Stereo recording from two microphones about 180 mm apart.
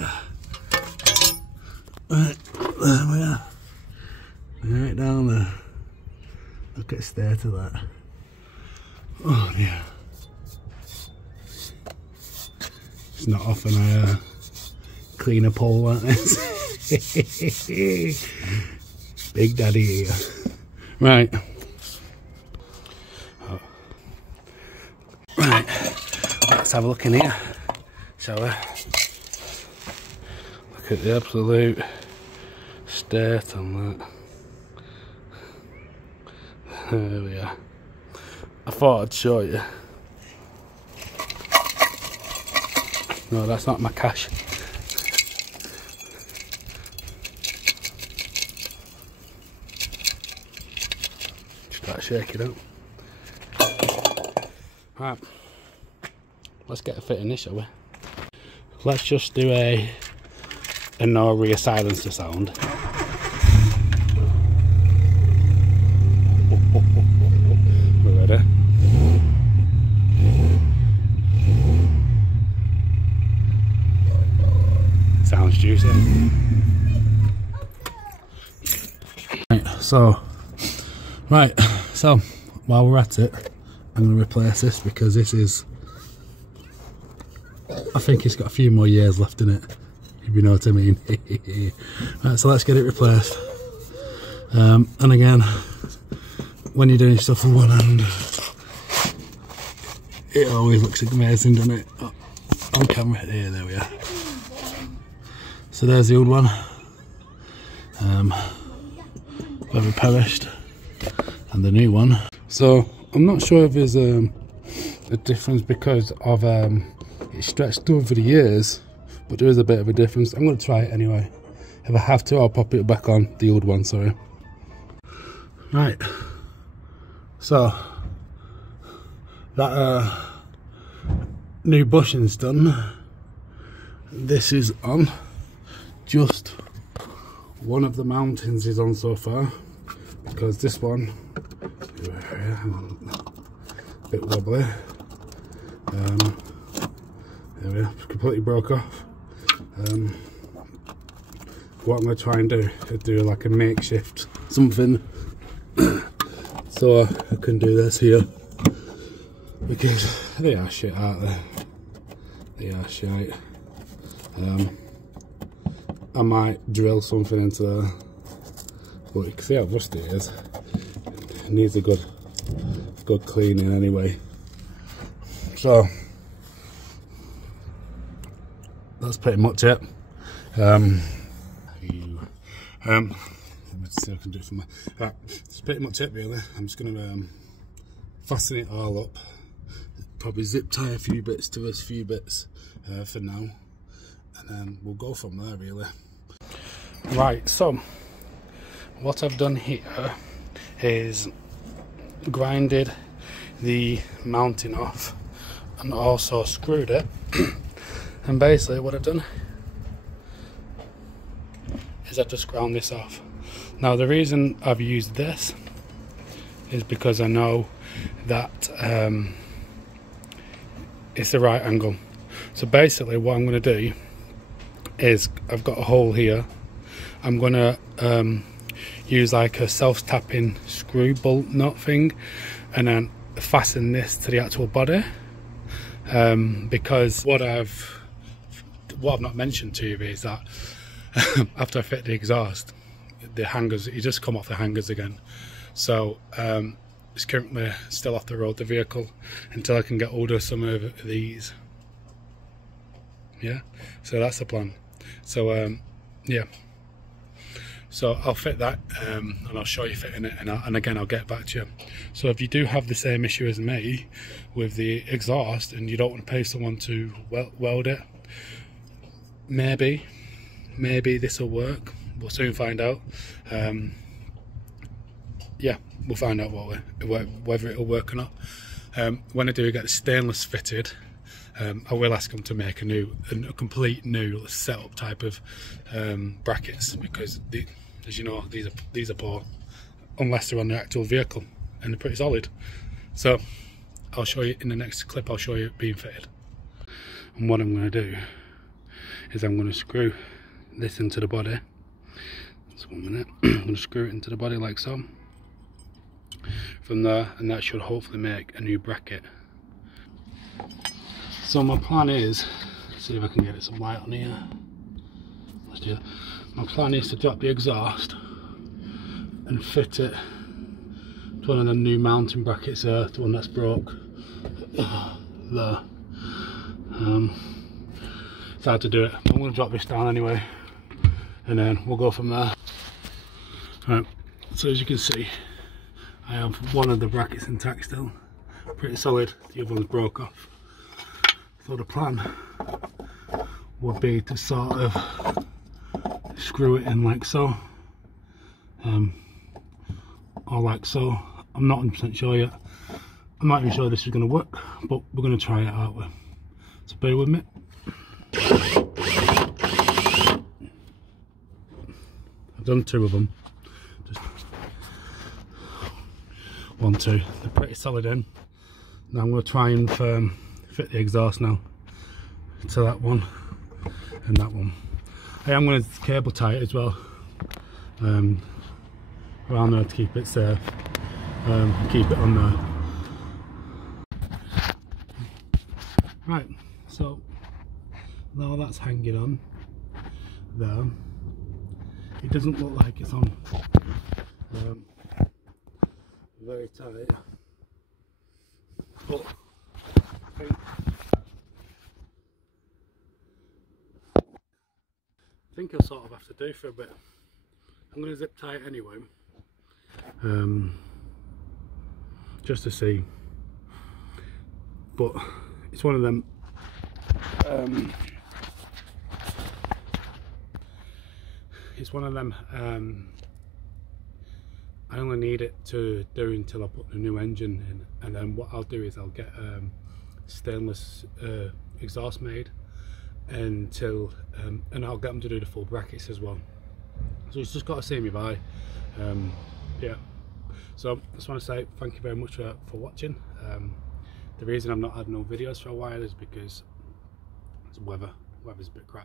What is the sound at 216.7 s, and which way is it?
Speech, 10° right (ahead or behind).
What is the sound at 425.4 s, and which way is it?
Speech, centre (ahead or behind).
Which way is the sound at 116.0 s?
30° left (ahead or behind).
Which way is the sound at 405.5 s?
10° left (ahead or behind).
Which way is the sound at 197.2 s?
5° right (ahead or behind).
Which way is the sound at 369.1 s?
20° right (ahead or behind).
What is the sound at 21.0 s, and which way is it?
Speech, 45° left (ahead or behind).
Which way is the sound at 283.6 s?
Centre (ahead or behind).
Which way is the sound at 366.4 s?
40° right (ahead or behind).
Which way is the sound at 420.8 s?
5° right (ahead or behind).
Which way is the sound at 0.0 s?
40° right (ahead or behind).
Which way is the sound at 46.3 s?
60° right (ahead or behind).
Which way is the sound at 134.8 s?
5° right (ahead or behind).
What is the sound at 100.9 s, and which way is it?
Speech, 35° left (ahead or behind).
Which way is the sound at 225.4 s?
5° right (ahead or behind).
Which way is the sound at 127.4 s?
15° right (ahead or behind).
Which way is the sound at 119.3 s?
Centre (ahead or behind).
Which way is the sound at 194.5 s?
25° right (ahead or behind).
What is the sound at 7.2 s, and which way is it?
A man's voice, 5° left (ahead or behind).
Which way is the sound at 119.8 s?
10° right (ahead or behind).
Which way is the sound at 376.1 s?
Centre (ahead or behind).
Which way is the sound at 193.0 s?
25° right (ahead or behind).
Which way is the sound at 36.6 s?
5° right (ahead or behind).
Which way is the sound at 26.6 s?
10° right (ahead or behind).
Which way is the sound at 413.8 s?
5° left (ahead or behind).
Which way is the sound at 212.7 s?
5° right (ahead or behind).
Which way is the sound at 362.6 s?
Centre (ahead or behind).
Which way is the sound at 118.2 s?
15° right (ahead or behind).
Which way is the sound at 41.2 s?
15° right (ahead or behind).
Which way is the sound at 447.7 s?
Centre (ahead or behind).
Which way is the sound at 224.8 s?
5° right (ahead or behind).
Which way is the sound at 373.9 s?
20° right (ahead or behind).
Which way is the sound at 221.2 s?
10° right (ahead or behind).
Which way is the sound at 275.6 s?
Centre (ahead or behind).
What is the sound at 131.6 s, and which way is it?
Speech, 10° right (ahead or behind).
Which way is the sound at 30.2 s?
5° right (ahead or behind).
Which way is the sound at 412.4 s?
5° left (ahead or behind).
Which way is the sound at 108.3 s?
5° left (ahead or behind).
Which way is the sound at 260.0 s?
Centre (ahead or behind).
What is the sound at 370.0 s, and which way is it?
Speech, 15° right (ahead or behind).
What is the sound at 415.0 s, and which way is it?
Speech, centre (ahead or behind).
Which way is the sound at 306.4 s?
Centre (ahead or behind).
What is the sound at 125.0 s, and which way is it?
Sigh, 10° right (ahead or behind).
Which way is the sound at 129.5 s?
10° right (ahead or behind).